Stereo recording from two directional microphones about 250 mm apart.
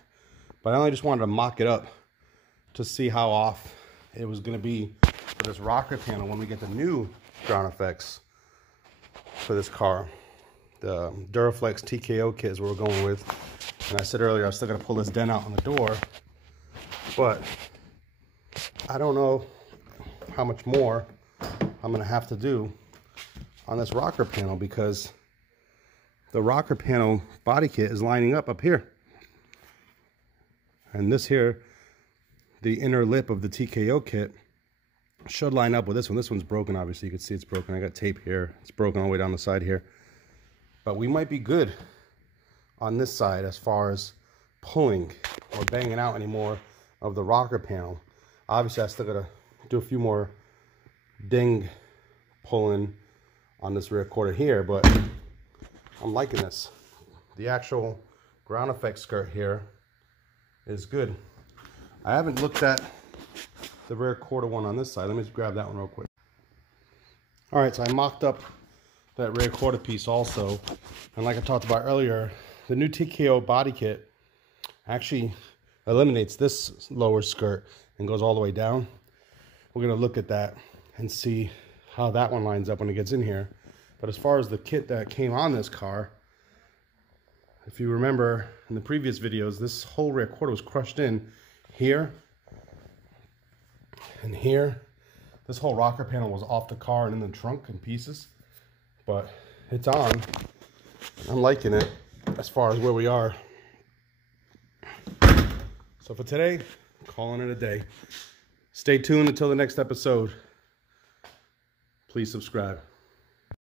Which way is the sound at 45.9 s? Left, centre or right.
Centre.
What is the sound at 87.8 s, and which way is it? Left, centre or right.
Speech, centre.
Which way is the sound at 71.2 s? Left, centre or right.
Right.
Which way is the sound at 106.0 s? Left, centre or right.
Centre.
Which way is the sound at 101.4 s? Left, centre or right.
Centre.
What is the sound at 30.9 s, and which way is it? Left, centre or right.
Speech, centre.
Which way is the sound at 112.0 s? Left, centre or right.
Centre.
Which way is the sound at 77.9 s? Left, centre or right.
Centre.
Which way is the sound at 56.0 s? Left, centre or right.
Centre.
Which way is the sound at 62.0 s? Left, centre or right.
Centre.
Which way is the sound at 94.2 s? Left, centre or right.
Right.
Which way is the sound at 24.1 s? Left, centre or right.
Centre.